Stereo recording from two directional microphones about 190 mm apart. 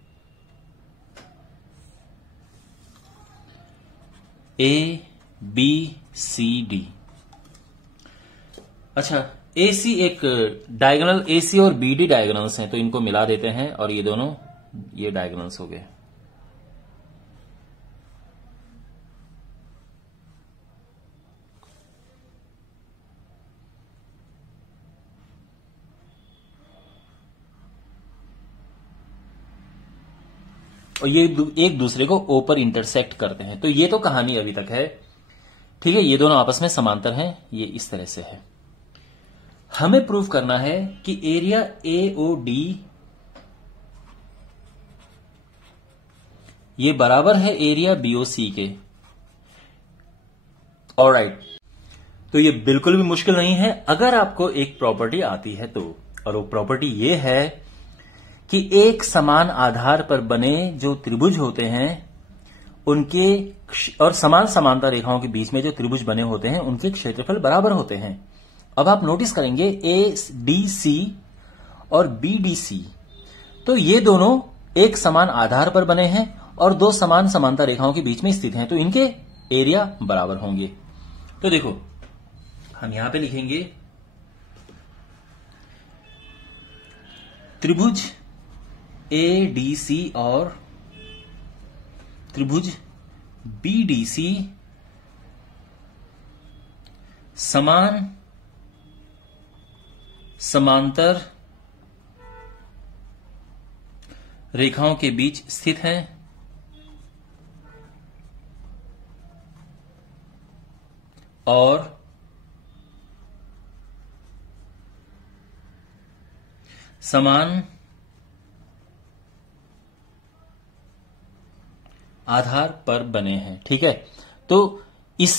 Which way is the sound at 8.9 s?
35° left (ahead or behind).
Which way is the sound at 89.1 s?
55° left (ahead or behind).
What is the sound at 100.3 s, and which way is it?
Speech, 55° left (ahead or behind).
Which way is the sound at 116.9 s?
55° left (ahead or behind).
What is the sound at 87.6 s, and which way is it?
Speech, 55° left (ahead or behind).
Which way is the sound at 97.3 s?
55° left (ahead or behind).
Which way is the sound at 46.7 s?
30° left (ahead or behind).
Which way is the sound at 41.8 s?
35° left (ahead or behind).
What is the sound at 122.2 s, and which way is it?
Speech, 55° left (ahead or behind).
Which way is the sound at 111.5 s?
60° left (ahead or behind).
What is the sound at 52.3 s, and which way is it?
A man's voice, 15° left (ahead or behind).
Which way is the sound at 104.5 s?
55° left (ahead or behind).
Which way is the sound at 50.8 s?
20° left (ahead or behind).